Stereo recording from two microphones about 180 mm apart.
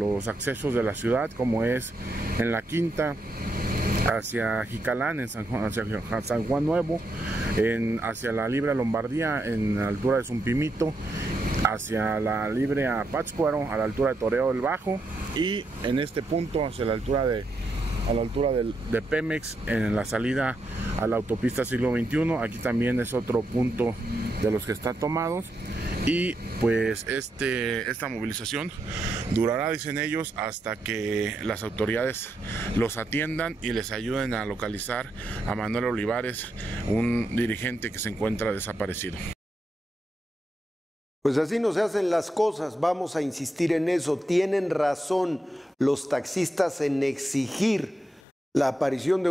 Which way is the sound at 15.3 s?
25° right (ahead or behind).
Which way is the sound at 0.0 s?
10° right (ahead or behind).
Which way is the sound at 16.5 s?
30° right (ahead or behind).